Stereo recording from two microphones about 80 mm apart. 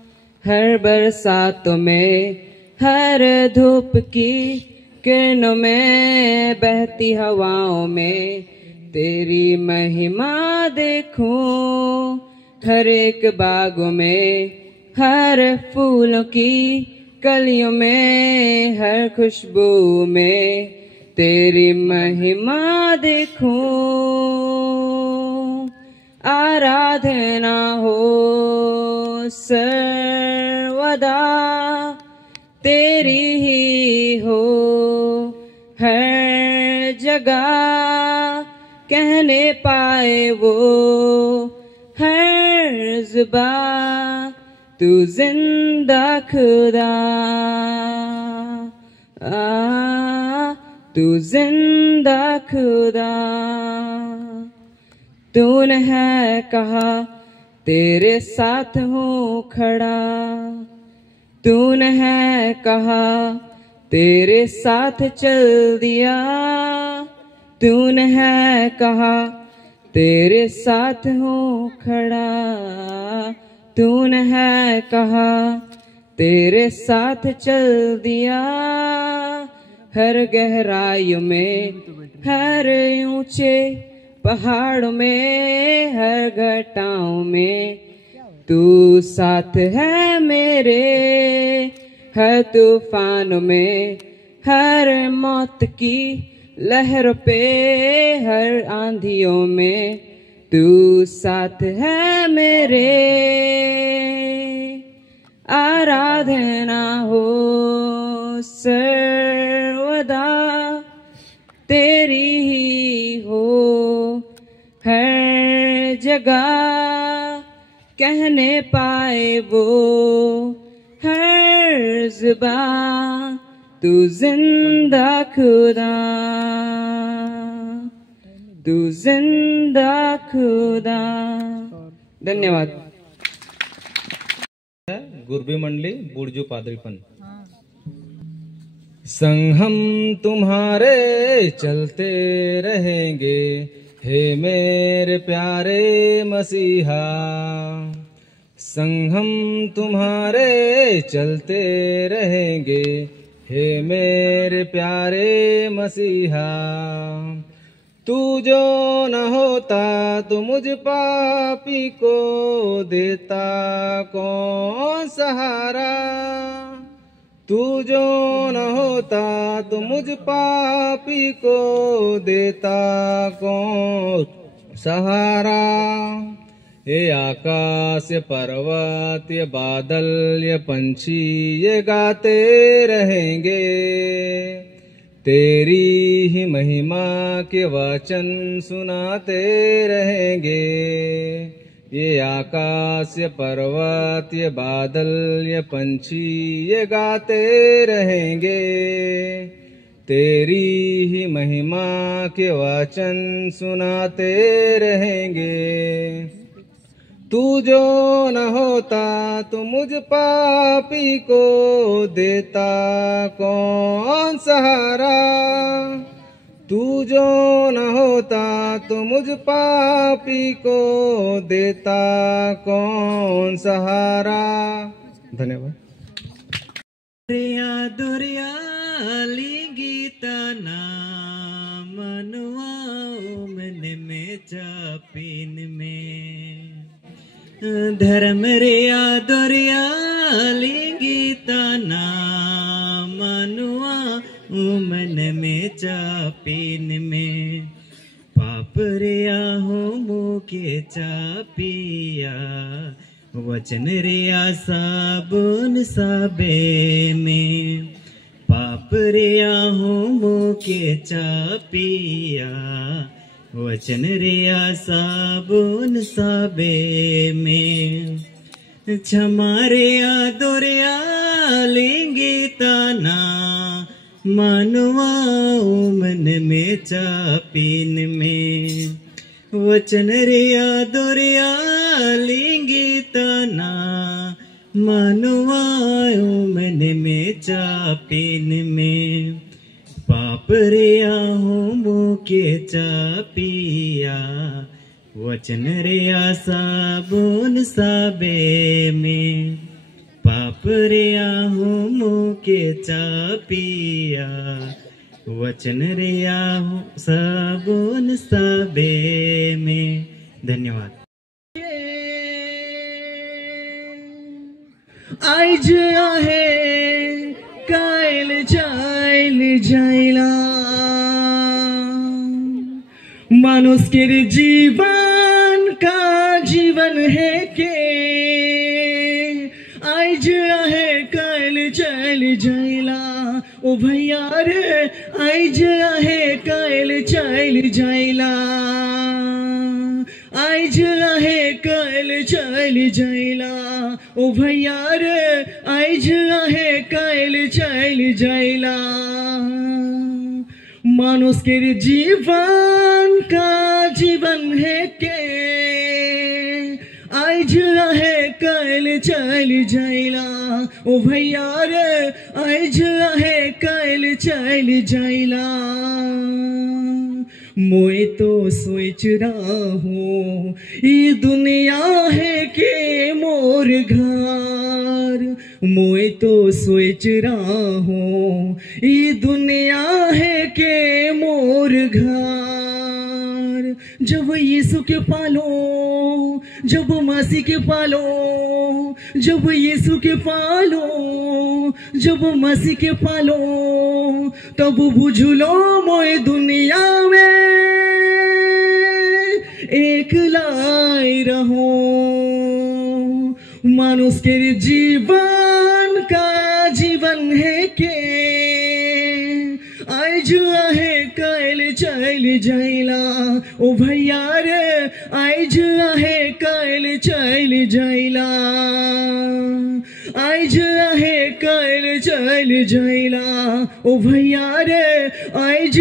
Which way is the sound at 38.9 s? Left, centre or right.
Left.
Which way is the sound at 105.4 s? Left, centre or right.
Left.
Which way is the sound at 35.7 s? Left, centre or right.
Left.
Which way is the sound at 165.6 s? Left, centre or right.
Left.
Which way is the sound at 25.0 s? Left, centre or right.
Left.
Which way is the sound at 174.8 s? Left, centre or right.
Left.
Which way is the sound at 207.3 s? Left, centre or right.
Left.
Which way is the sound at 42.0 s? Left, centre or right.
Left.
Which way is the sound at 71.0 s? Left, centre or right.
Left.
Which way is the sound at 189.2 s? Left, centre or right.
Left.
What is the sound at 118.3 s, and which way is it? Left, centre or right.
Music, left.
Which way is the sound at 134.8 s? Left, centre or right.
Left.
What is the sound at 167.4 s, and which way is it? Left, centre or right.
Mantra, left.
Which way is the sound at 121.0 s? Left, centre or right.
Left.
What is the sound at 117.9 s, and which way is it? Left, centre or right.
Speech, left.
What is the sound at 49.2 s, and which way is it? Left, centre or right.
Mantra, left.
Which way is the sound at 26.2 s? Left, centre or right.
Left.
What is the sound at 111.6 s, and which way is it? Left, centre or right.
Music, left.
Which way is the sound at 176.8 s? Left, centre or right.
Left.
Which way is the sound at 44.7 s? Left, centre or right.
Left.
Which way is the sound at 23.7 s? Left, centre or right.
Left.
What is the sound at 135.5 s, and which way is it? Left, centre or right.
A man's voice, left.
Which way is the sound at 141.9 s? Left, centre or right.
Left.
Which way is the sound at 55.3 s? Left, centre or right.
Left.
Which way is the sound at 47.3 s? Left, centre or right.
Left.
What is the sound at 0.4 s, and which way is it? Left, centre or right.
Mantra, left.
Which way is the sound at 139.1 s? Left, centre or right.
Left.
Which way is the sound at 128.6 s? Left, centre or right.
Left.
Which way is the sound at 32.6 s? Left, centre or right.
Left.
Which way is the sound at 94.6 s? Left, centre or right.
Left.